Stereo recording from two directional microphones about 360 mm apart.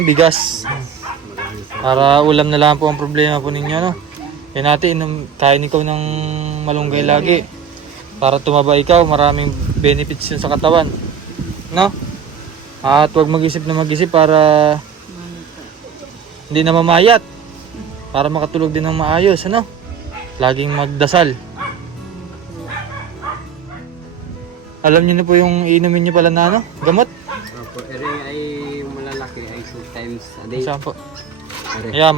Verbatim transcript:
bigas. Para ulam na lang po ang problema po ninyo, no? Kaya natin, inom, kain ikaw ng malunggay lagi. Para tumaba ikaw, maraming benefits yun sa katawan. No? At huwag mag-isip na mag-isip para hindi na mamayat. Para makatulog din ng maayos, ano? Laging magdasal. Alam niyo na po yung inumin niyo pala na ano? Gamot? Opo, ere ay malalaki ay two times a day. Saan po? Ere. Yeah,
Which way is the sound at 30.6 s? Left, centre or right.
Centre.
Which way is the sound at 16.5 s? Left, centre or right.
Centre.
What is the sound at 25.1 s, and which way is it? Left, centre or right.
Speech, right.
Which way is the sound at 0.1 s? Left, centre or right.
Centre.